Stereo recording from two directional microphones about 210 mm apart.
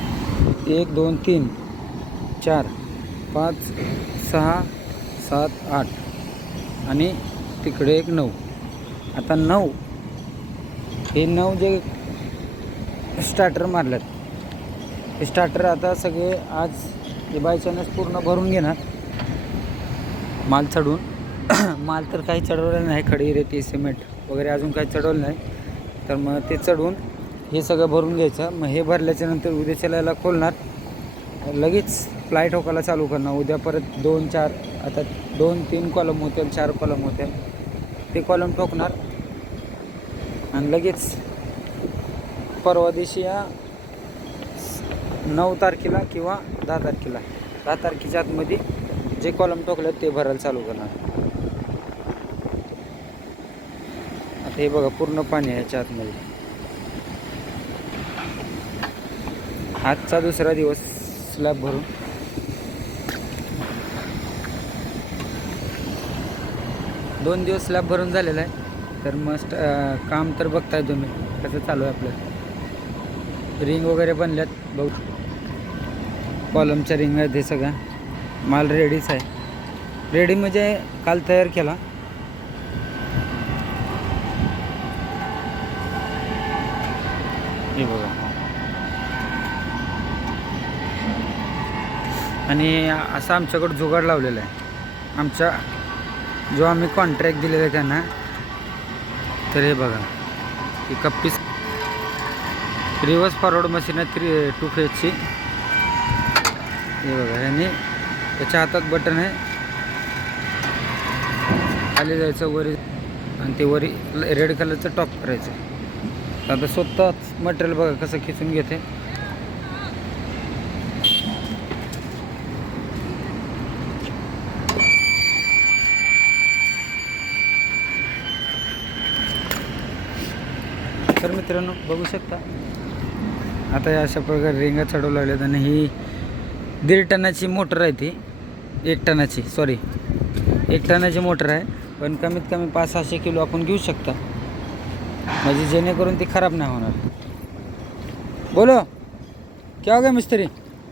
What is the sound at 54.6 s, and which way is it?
Speech, 5° left (ahead or behind).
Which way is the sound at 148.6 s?
20° left (ahead or behind).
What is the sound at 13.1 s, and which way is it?
Speech, 10° left (ahead or behind).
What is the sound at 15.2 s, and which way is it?
Speech, 10° left (ahead or behind).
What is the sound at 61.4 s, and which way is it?
Speech, 20° left (ahead or behind).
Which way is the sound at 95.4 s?
10° left (ahead or behind).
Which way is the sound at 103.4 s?
10° right (ahead or behind).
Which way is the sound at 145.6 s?
20° left (ahead or behind).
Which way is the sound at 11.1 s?
30° left (ahead or behind).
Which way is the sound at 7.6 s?
5° left (ahead or behind).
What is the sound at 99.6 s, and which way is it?
Speech, 15° left (ahead or behind).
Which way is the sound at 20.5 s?
15° left (ahead or behind).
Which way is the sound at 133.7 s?
5° left (ahead or behind).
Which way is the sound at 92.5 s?
5° left (ahead or behind).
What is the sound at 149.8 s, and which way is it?
Speech, 20° left (ahead or behind).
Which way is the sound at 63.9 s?
65° left (ahead or behind).